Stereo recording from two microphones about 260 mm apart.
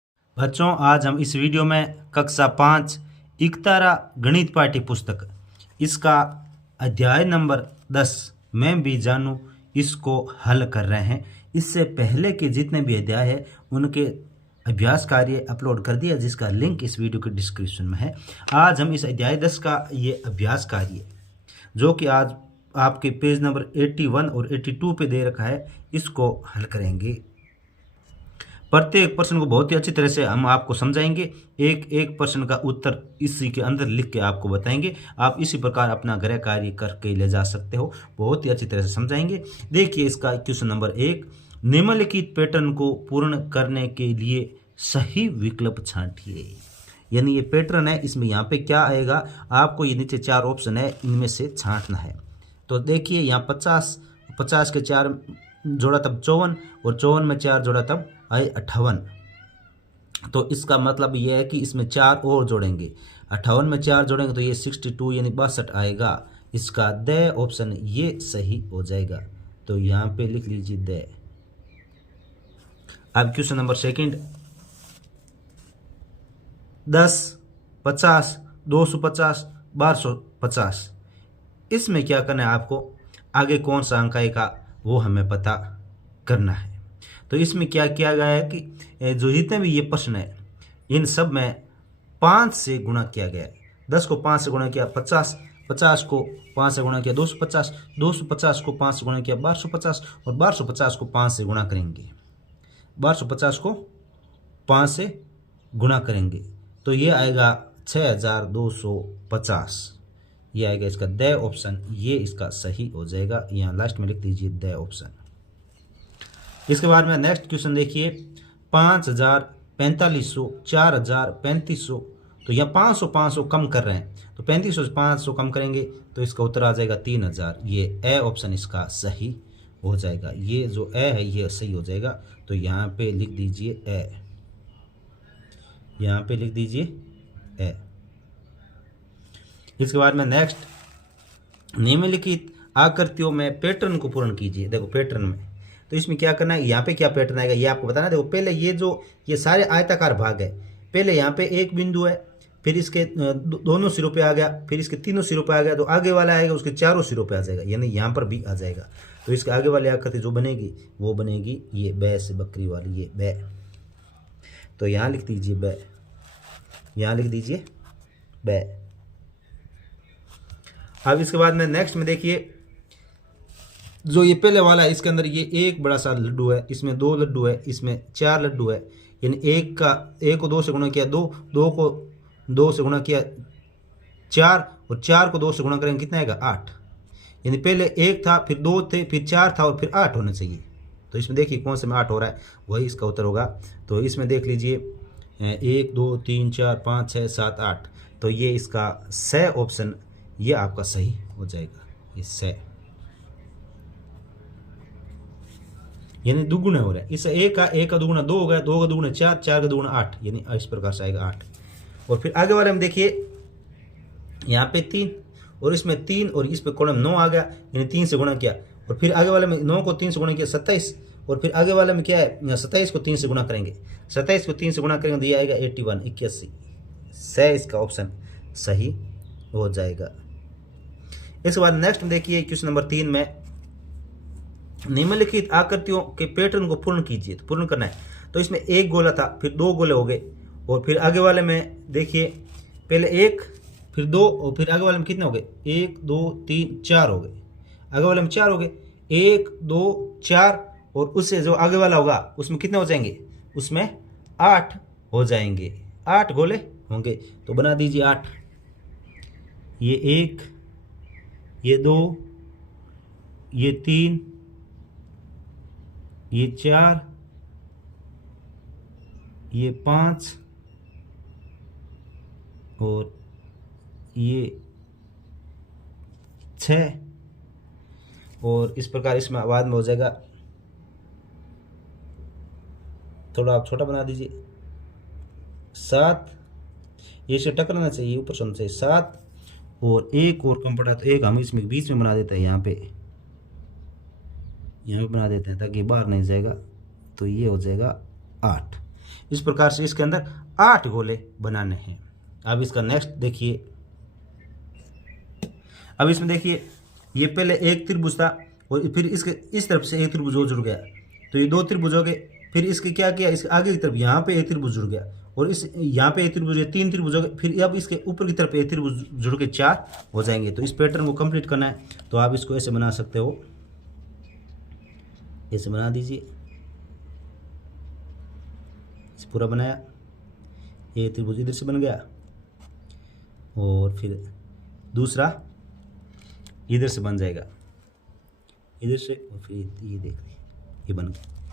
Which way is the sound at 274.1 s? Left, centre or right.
Right.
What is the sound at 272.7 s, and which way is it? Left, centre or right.
Speech, right.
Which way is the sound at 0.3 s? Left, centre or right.
Centre.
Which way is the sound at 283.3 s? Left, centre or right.
Right.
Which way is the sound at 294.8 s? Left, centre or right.
Right.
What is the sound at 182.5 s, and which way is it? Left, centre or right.
Speech, centre.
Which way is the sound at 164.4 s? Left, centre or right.
Centre.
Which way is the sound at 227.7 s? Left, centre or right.
Centre.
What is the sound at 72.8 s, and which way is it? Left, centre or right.
Speech, centre.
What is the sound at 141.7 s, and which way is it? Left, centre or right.
Speech, centre.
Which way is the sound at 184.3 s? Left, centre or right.
Centre.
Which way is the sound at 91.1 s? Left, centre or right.
Centre.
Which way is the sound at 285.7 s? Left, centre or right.
Right.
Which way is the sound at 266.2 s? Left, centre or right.
Right.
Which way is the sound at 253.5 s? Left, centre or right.
Centre.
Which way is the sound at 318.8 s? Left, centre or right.
Centre.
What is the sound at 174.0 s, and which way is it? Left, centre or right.
A man's voice, centre.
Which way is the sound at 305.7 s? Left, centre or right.
Centre.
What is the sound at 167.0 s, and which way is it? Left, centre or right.
A man's voice, centre.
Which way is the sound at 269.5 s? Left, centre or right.
Right.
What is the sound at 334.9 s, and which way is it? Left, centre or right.
Speech, centre.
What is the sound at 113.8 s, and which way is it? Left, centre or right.
Speech, centre.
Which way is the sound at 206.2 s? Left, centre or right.
Centre.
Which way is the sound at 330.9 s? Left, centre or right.
Right.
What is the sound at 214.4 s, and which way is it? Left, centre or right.
Speech, centre.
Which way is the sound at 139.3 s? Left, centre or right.
Centre.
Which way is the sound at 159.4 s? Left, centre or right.
Centre.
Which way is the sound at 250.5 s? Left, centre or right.
Centre.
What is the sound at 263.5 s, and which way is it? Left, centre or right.
Speech, right.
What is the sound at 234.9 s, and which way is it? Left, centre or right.
Speech, centre.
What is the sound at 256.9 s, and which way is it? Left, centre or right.
Speech, centre.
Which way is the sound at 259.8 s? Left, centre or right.
Right.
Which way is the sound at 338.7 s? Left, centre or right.
Right.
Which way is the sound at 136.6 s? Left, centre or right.
Right.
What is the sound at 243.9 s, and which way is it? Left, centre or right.
A man's voice, right.